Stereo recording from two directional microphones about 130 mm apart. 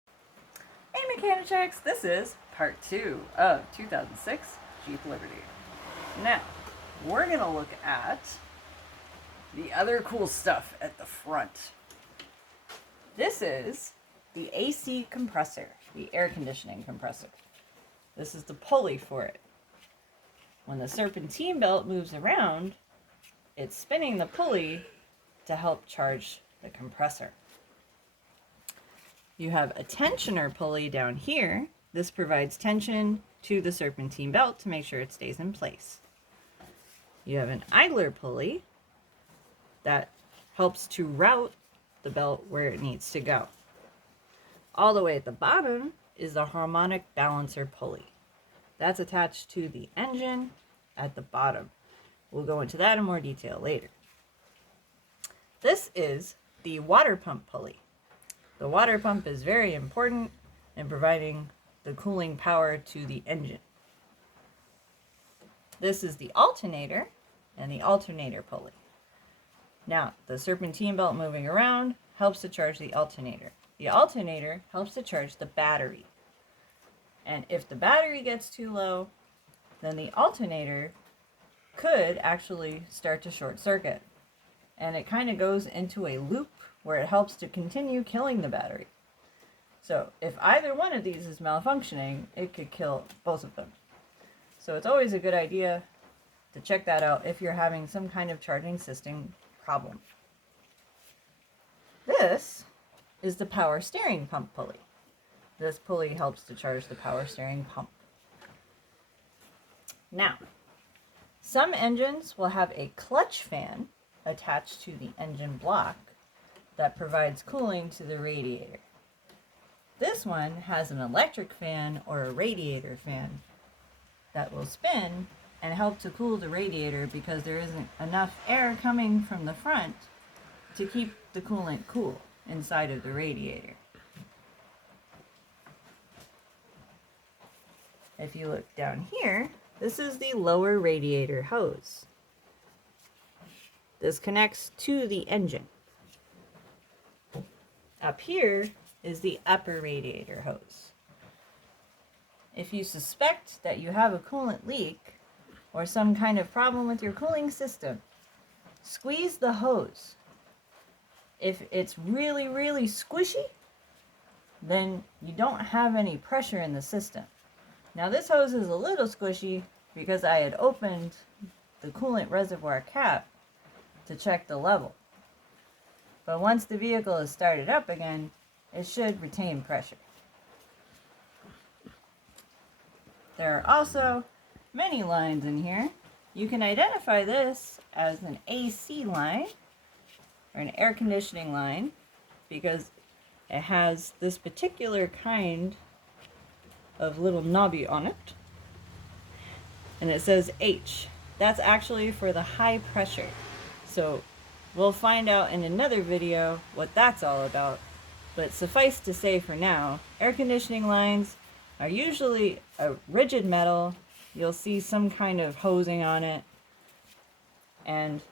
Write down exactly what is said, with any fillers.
Hey Mechanichex, this is part two of two thousand six Jeep Liberty. Now, we're going to look at the other cool stuff at the front. This is the A C compressor, the air conditioning compressor. This is the pulley for it. When the serpentine belt moves around, it's spinning the pulley to help charge the compressor. You have a tensioner pulley down here. This provides tension to the serpentine belt to make sure it stays in place. You have an idler pulley that helps to route the belt where it needs to go. All the way at the bottom is the harmonic balancer pulley. That's attached to the engine at the bottom. We'll go into that in more detail later. This is the water pump pulley. The water pump is very important in providing the cooling power to the engine. This is the alternator and the alternator pulley. Now, the serpentine belt moving around helps to charge the alternator. The alternator helps to charge the battery. And if the battery gets too low, then the alternator could actually start to short circuit. And it kind of goes into a loop where it helps to continue killing the battery. So if either one of these is malfunctioning, it could kill both of them. So it's always a good idea to check that out if you're having some kind of charging system problem. This is the power steering pump pulley. This pulley helps to charge the power steering pump. Now, some engines will have a clutch fan attached to the engine block that provides cooling to the radiator. This one has an electric fan or a radiator fan that will spin and help to cool the radiator because there isn't enough air coming from the front to keep the coolant cool inside of the radiator. If you look down here, this is the lower radiator hose. This connects to the engine. Up here is the upper radiator hose. If you suspect that you have a coolant leak or some kind of problem with your cooling system, squeeze the hose. If it's really, really squishy, then you don't have any pressure in the system. Now this hose is a little squishy because I had opened the coolant reservoir cap to check the level. But once the vehicle is started up again, it should retain pressure. There are also many lines in here. You can identify this as an A C line or an air conditioning line because it has this particular kind of little knobby on it. And it says H. That's actually for the high pressure. So we'll find out in another video what that's all about, but suffice to say for now, air conditioning lines are usually a rigid metal. You'll see some kind of hosing on it, and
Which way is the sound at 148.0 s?
55° right (ahead or behind).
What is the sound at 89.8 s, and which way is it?
Speech, 35° right (ahead or behind).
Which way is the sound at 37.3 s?
55° right (ahead or behind).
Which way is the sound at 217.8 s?
45° right (ahead or behind).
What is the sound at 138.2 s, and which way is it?
Speech, 25° right (ahead or behind).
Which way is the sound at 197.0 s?
50° right (ahead or behind).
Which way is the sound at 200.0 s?
55° right (ahead or behind).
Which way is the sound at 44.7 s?
45° right (ahead or behind).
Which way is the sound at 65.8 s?
50° right (ahead or behind).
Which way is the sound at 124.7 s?
35° right (ahead or behind).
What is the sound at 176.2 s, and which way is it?
A woman's voice, 25° right (ahead or behind).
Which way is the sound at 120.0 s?
35° right (ahead or behind).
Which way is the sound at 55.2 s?
50° right (ahead or behind).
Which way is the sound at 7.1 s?
20° right (ahead or behind).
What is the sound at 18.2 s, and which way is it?
Speech, 50° right (ahead or behind).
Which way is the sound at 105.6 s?
35° right (ahead or behind).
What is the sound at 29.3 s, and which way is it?
Speech, 45° right (ahead or behind).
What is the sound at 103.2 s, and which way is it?
Speech, 35° right (ahead or behind).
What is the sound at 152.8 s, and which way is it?
A woman's voice, 40° right (ahead or behind).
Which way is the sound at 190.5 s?
45° right (ahead or behind).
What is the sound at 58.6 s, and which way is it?
Speech, 45° right (ahead or behind).